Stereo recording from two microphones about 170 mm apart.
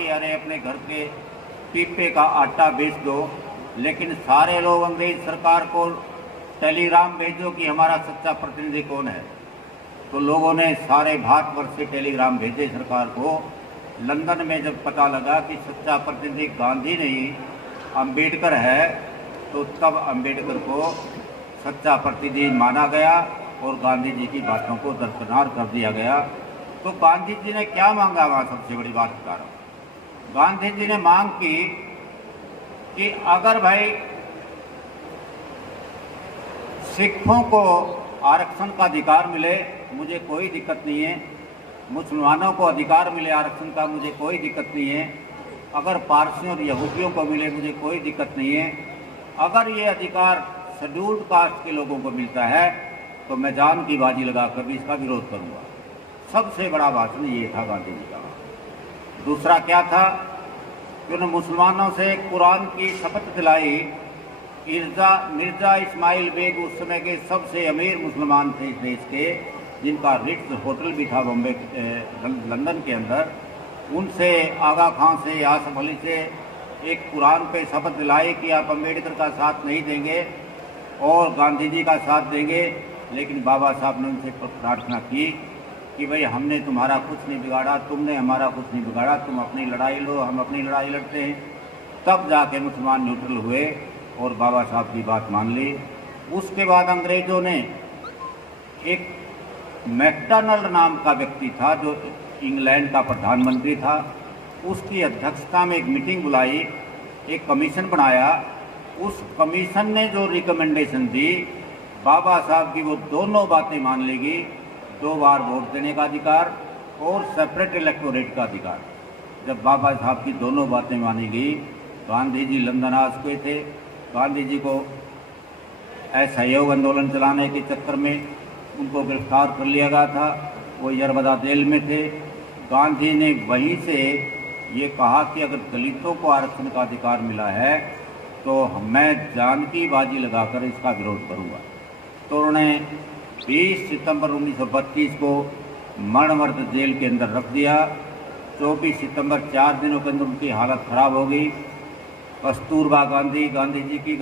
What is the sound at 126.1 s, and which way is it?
A man's voice, 25° right (ahead or behind).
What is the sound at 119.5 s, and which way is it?
A man's voice, 25° right (ahead or behind).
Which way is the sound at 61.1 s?
30° right (ahead or behind).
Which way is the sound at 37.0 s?
30° right (ahead or behind).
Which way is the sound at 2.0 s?
30° right (ahead or behind).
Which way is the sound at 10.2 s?
30° right (ahead or behind).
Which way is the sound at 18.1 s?
30° right (ahead or behind).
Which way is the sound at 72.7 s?
30° right (ahead or behind).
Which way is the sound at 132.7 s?
30° right (ahead or behind).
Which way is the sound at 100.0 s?
30° right (ahead or behind).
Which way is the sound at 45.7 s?
30° right (ahead or behind).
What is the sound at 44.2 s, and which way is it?
Speech, 30° right (ahead or behind).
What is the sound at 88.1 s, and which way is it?
A man's voice, 30° right (ahead or behind).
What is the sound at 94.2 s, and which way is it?
A man's voice, 30° right (ahead or behind).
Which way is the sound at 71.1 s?
30° right (ahead or behind).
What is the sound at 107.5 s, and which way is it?
A man's voice, 30° right (ahead or behind).